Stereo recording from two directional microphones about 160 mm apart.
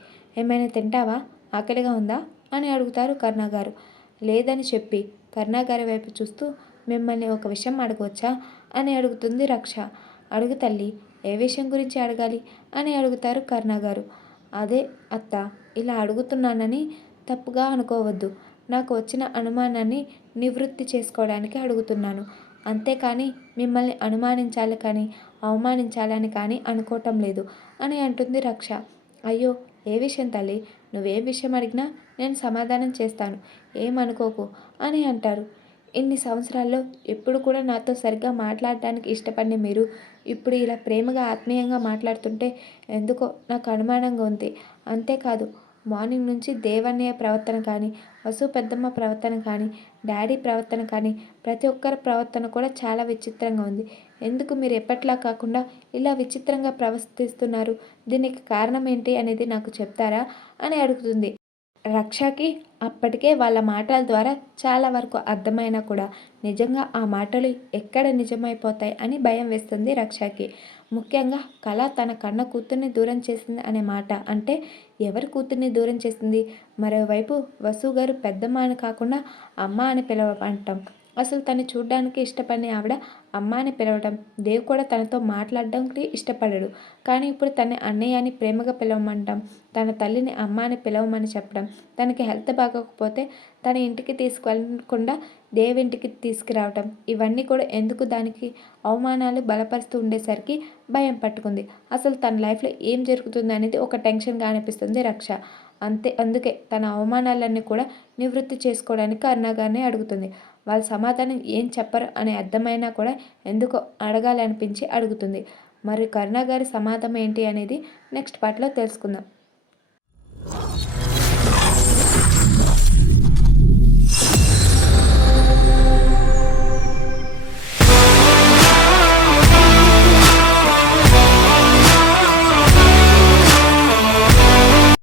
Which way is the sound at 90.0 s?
30° left (ahead or behind).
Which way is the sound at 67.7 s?
30° left (ahead or behind).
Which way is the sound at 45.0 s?
30° left (ahead or behind).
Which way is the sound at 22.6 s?
30° left (ahead or behind).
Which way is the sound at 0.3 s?
30° left (ahead or behind).